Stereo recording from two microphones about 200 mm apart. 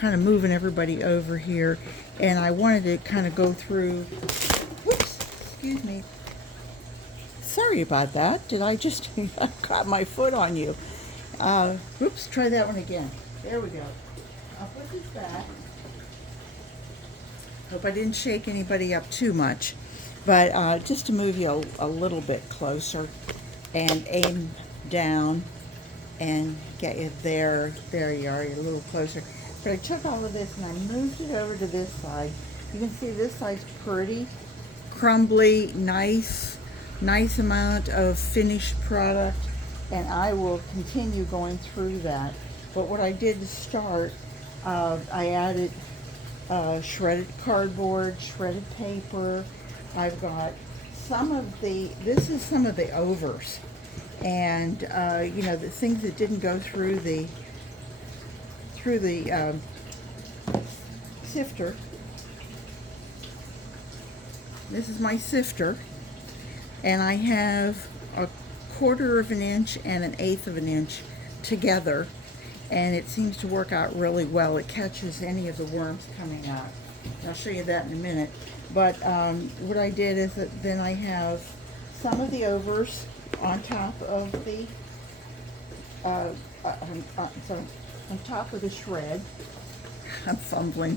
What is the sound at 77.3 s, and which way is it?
Speech, 60° left (ahead or behind).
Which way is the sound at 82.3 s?
35° left (ahead or behind).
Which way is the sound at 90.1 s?
55° left (ahead or behind).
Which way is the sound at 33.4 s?
15° left (ahead or behind).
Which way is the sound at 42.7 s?
35° left (ahead or behind).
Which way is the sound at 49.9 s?
45° left (ahead or behind).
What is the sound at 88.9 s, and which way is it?
Speech, 20° left (ahead or behind).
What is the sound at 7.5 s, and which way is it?
A woman's voice, 35° left (ahead or behind).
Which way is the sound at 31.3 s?
25° left (ahead or behind).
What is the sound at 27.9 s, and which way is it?
A woman's voice, 60° left (ahead or behind).